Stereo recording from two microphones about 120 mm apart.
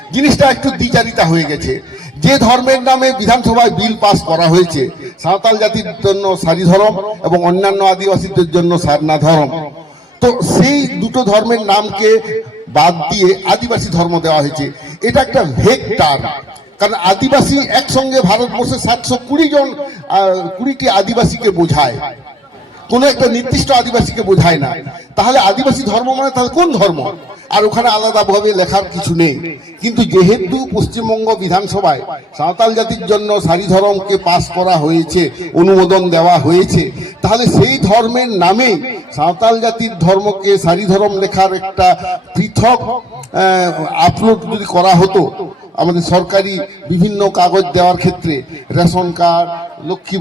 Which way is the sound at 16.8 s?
35° right (ahead or behind).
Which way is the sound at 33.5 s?
30° right (ahead or behind).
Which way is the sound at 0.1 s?
30° right (ahead or behind).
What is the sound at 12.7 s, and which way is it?
Music, 30° right (ahead or behind).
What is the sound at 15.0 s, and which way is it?
A man's voice, 30° right (ahead or behind).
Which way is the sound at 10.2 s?
30° right (ahead or behind).